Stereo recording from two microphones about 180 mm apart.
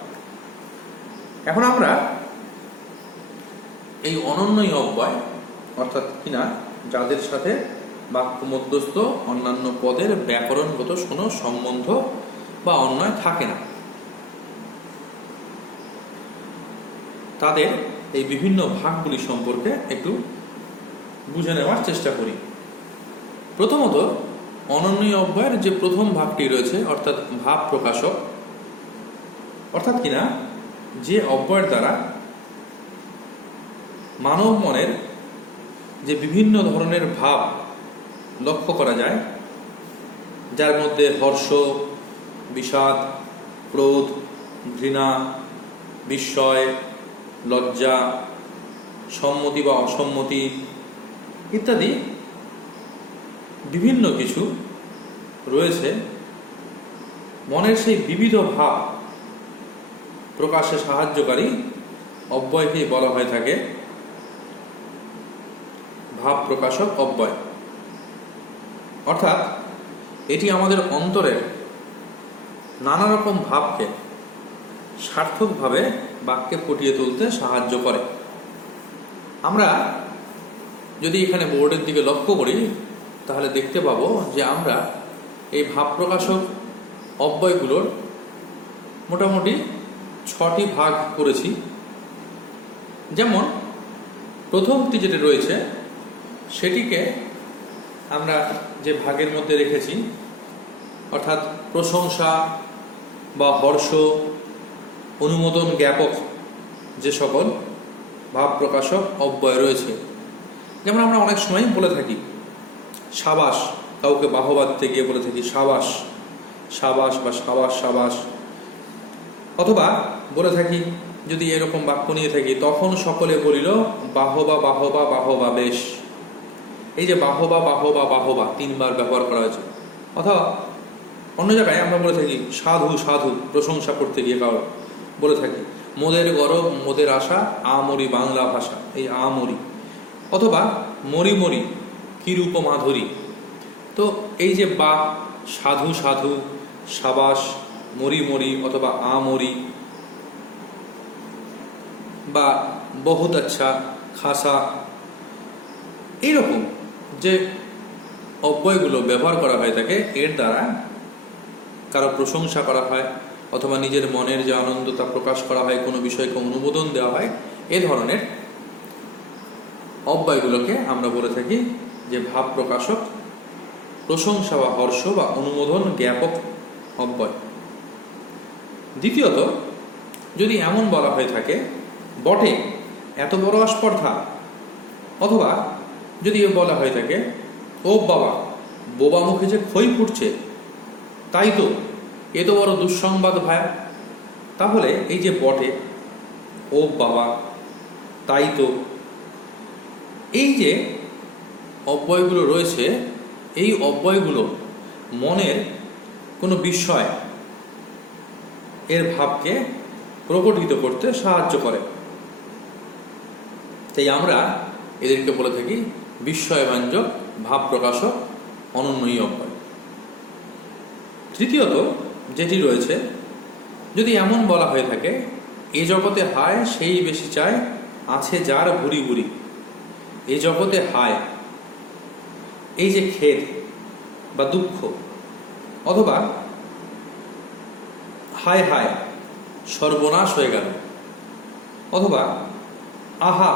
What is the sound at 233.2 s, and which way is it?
A man's voice, 35° left (ahead or behind).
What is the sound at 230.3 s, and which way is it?
A man's voice, 30° left (ahead or behind).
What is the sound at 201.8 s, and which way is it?
A man's voice, 35° left (ahead or behind).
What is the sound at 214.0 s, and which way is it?
A man's voice, 35° left (ahead or behind).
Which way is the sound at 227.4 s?
35° left (ahead or behind).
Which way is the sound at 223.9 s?
35° left (ahead or behind).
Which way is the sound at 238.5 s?
30° left (ahead or behind).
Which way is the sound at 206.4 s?
40° left (ahead or behind).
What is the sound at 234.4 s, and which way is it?
A man's voice, 35° left (ahead or behind).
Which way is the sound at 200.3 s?
35° left (ahead or behind).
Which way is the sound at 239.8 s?
40° left (ahead or behind).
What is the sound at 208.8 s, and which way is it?
A man's voice, 35° left (ahead or behind).